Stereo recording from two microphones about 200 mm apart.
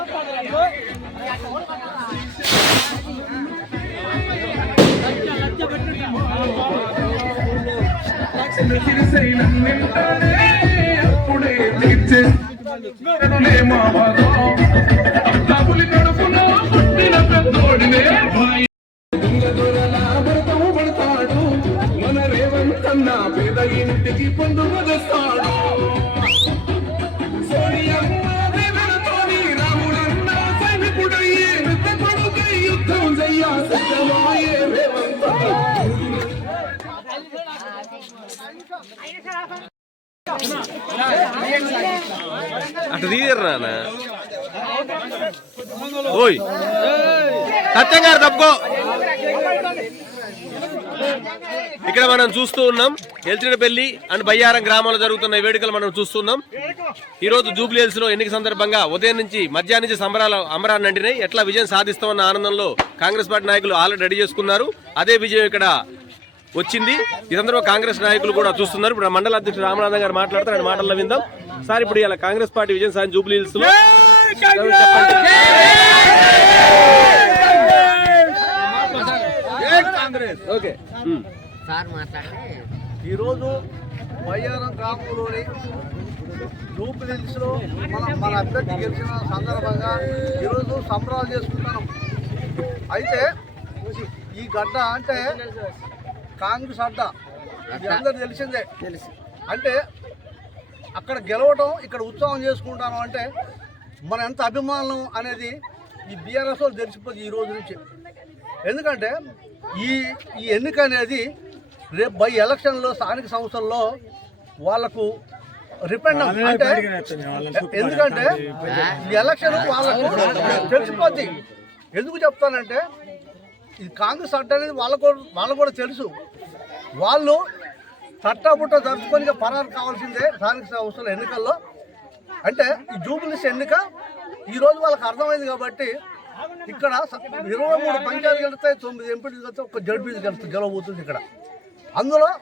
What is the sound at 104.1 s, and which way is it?
Speech, centre (ahead or behind).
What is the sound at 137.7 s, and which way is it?
A man's voice, 20° left (ahead or behind).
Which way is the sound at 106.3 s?
Centre (ahead or behind).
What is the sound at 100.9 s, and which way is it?
Speech, centre (ahead or behind).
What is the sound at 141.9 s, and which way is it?
A man's voice, centre (ahead or behind).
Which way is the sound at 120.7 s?
5° right (ahead or behind).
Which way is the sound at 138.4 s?
Centre (ahead or behind).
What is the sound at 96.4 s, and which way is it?
Speech, centre (ahead or behind).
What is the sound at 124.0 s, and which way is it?
A man's voice, centre (ahead or behind).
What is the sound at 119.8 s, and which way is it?
Speech, 55° left (ahead or behind).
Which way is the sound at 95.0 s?
Centre (ahead or behind).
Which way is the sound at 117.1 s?
55° left (ahead or behind).